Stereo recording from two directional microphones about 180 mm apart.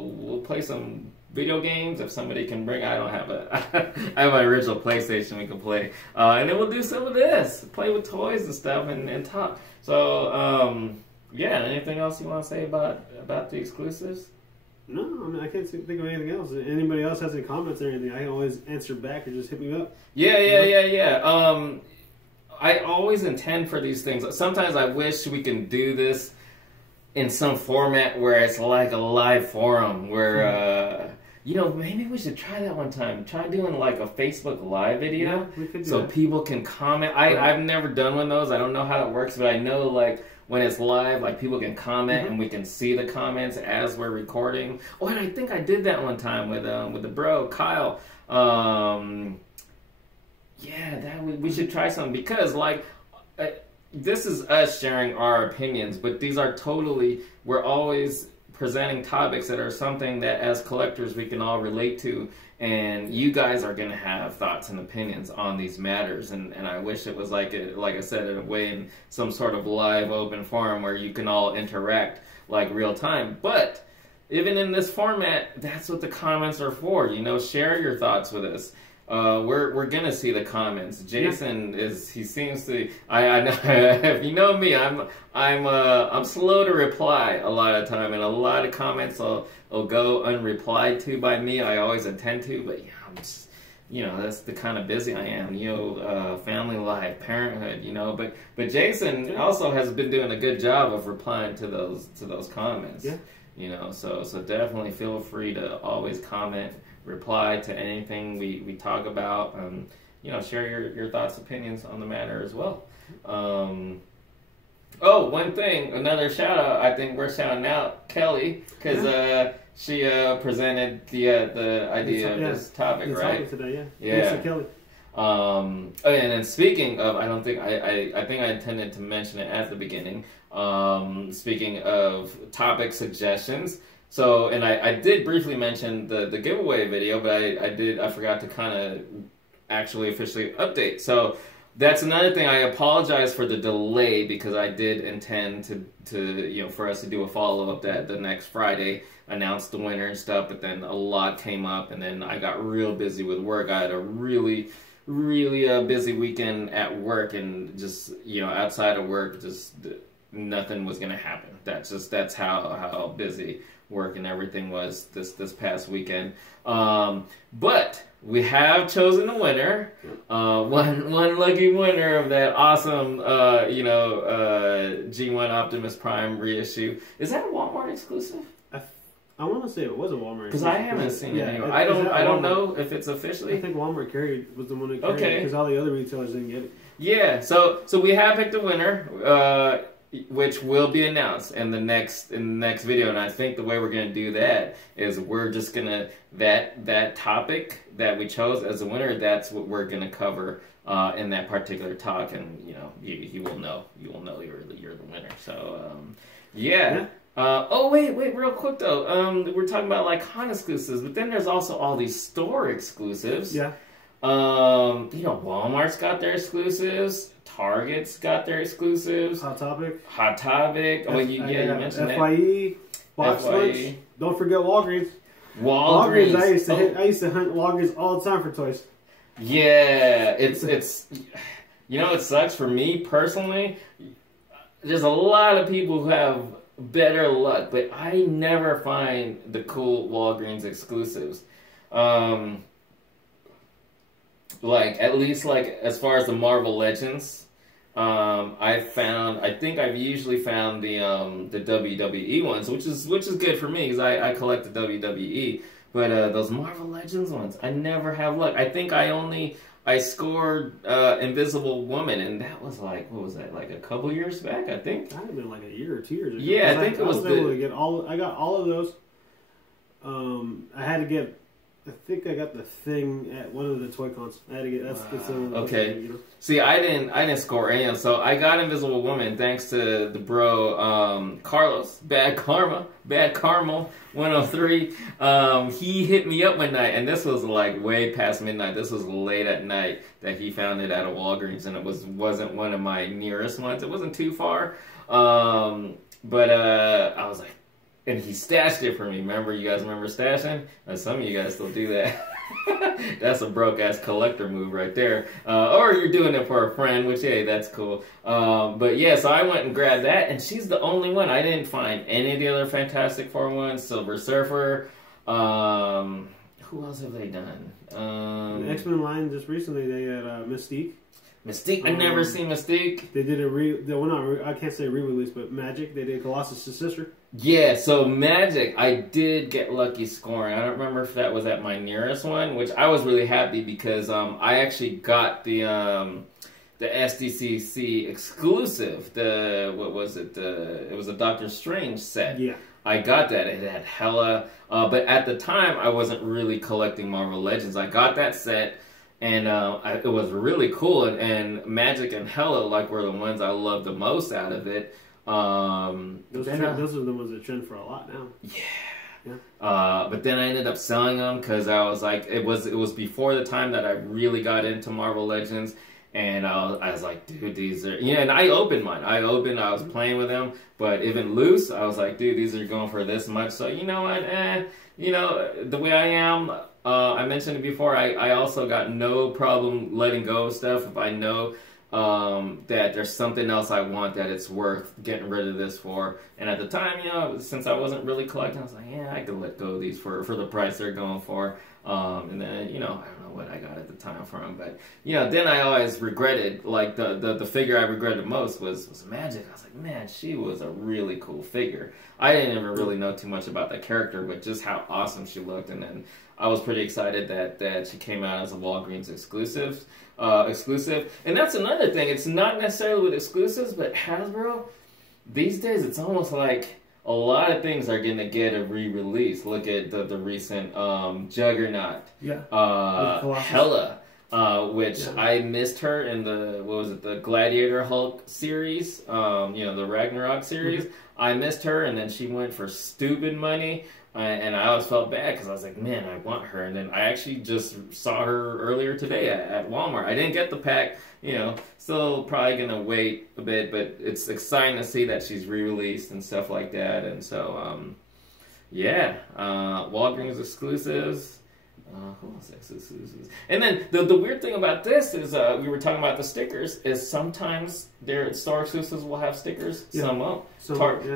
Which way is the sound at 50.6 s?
15° right (ahead or behind).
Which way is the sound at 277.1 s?
20° right (ahead or behind).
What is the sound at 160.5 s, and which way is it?
Speech, 20° right (ahead or behind).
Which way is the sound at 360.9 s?
20° right (ahead or behind).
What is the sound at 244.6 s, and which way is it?
Speech, 20° right (ahead or behind).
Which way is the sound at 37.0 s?
20° right (ahead or behind).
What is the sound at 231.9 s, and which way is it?
Speech, 20° right (ahead or behind).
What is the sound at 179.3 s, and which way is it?
Speech, 10° left (ahead or behind).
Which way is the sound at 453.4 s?
20° right (ahead or behind).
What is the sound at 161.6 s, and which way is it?
A man's voice, 20° right (ahead or behind).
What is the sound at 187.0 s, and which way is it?
Speech, 20° right (ahead or behind).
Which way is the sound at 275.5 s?
15° right (ahead or behind).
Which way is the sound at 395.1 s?
15° right (ahead or behind).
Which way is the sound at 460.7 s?
15° left (ahead or behind).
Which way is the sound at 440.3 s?
15° right (ahead or behind).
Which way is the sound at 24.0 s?
20° right (ahead or behind).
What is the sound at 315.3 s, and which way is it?
Speech, 20° right (ahead or behind).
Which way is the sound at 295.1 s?
20° right (ahead or behind).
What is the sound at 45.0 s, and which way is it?
Speech, 20° right (ahead or behind).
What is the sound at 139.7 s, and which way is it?
Speech, 20° right (ahead or behind).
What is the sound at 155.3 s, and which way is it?
Speech, 15° right (ahead or behind).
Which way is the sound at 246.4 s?
20° right (ahead or behind).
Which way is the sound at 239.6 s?
20° right (ahead or behind).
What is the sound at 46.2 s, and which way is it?
Speech, 20° right (ahead or behind).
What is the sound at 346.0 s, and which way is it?
Speech, 20° right (ahead or behind).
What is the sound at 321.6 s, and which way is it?
Speech, 20° right (ahead or behind).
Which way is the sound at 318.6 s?
10° left (ahead or behind).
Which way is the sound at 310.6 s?
20° right (ahead or behind).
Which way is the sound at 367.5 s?
20° right (ahead or behind).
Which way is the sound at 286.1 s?
20° right (ahead or behind).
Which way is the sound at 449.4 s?
20° right (ahead or behind).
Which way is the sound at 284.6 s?
10° right (ahead or behind).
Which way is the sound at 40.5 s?
20° right (ahead or behind).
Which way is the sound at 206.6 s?
15° right (ahead or behind).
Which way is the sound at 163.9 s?
20° right (ahead or behind).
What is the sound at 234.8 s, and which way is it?
Speech, 20° right (ahead or behind).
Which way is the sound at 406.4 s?
20° right (ahead or behind).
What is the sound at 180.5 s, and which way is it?
A man's voice, 15° right (ahead or behind).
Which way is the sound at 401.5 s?
15° right (ahead or behind).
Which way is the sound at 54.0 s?
15° right (ahead or behind).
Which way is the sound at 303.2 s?
20° right (ahead or behind).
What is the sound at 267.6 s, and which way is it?
Speech, 10° left (ahead or behind).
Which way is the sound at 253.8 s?
20° right (ahead or behind).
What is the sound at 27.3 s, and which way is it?
Speech, 20° right (ahead or behind).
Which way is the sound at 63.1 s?
20° right (ahead or behind).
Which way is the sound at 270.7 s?
10° left (ahead or behind).